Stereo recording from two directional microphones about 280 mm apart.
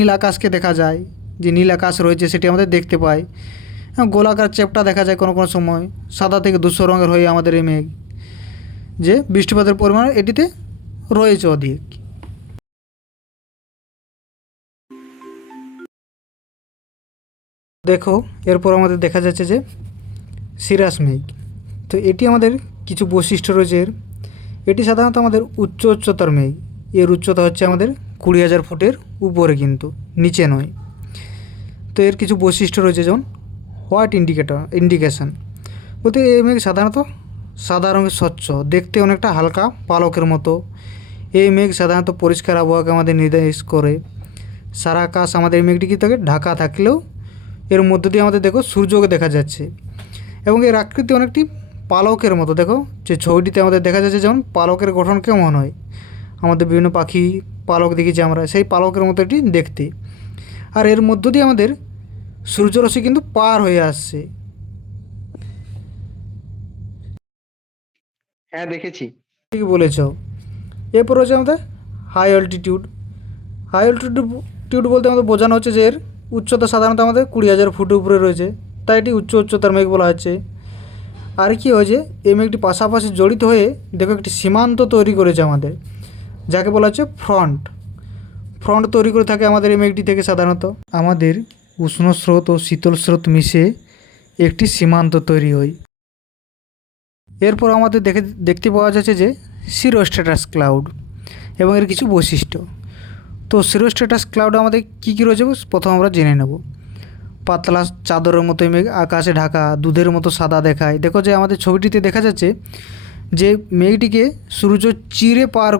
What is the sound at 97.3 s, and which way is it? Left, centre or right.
Speech, left.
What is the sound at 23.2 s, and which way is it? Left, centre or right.
Speech, left.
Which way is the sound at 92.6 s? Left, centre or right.
Left.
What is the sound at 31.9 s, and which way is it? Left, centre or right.
Speech, left.